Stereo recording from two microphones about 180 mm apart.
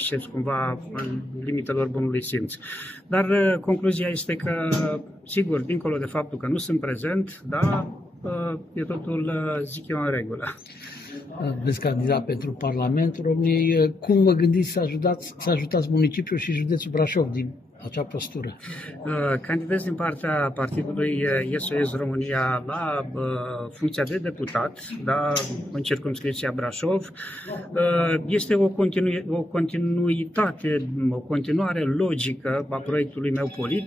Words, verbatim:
și cumva în limitelor bunului simț. Dar concluzia este că, sigur, dincolo de faptul că nu sunt prezent, da, e totul, zic eu, în regulă. Veți candida pentru Parlamentul României. Cum vă gândiți să ajutați, să ajutați municipiul și județul Brașov din acea postură? Candidez din partea partidului S O S România la funcția de deputat, da, în circumscripția Brașov. Este o, continu o continuitate, o continuare logică a proiectului meu politic.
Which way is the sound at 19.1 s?
10° left (ahead or behind).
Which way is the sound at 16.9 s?
50° left (ahead or behind).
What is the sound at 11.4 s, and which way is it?
Speech, 60° left (ahead or behind).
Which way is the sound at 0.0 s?
10° left (ahead or behind).